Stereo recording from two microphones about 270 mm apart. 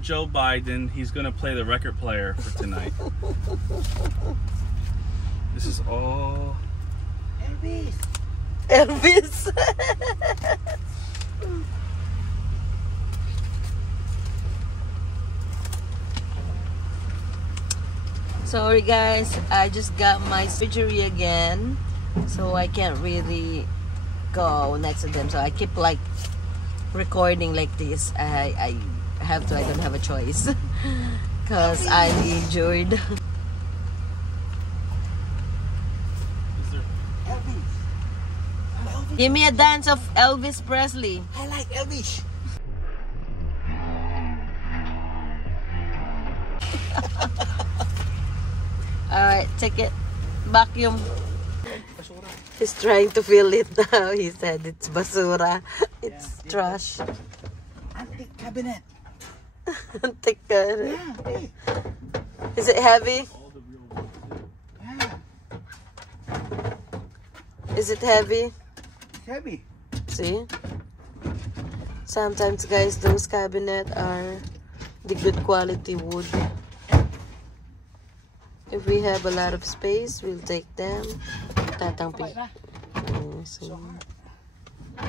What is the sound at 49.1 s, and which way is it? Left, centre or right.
A man's voice, centre.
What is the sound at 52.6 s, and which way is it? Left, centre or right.
Speech, centre.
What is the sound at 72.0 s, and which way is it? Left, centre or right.
Speech, centre.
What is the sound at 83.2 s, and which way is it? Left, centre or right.
Door, centre.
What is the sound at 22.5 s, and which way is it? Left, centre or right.
Speech, centre.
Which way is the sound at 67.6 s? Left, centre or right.
Centre.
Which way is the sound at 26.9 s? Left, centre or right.
Centre.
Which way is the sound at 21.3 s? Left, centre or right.
Centre.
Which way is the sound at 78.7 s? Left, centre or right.
Centre.